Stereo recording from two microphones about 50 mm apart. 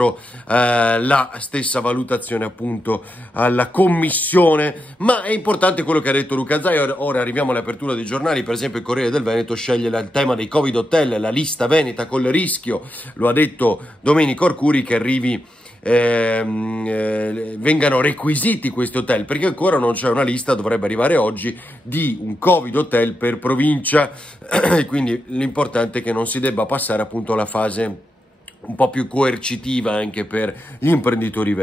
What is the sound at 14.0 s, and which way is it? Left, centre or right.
Speech, left.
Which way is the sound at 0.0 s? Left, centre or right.
Left.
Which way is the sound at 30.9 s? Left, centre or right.
Left.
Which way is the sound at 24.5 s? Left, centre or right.
Left.